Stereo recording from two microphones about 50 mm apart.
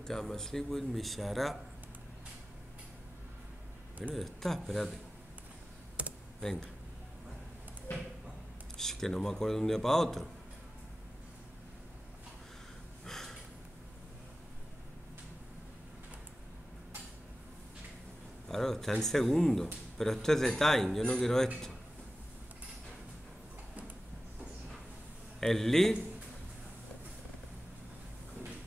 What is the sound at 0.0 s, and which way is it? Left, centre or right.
Speech, centre.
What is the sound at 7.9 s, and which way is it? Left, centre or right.
Speech, left.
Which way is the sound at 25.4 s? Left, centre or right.
Centre.